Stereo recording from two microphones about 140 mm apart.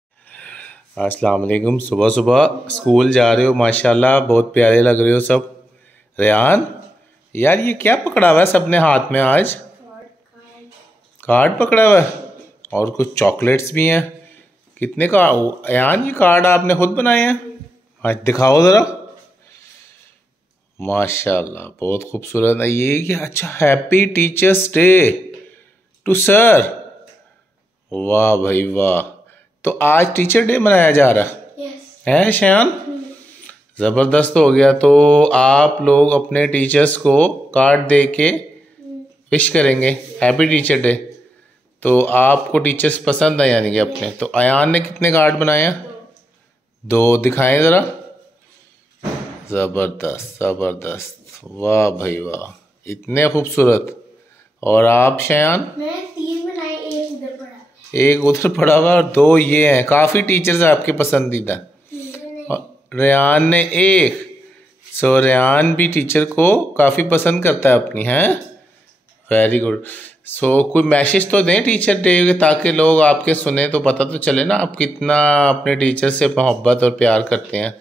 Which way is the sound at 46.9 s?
20° left (ahead or behind).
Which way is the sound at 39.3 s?
10° left (ahead or behind).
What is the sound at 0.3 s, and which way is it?
Speech, 10° left (ahead or behind).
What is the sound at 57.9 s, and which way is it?
Speech, 20° left (ahead or behind).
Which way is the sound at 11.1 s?
15° left (ahead or behind).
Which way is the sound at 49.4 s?
20° left (ahead or behind).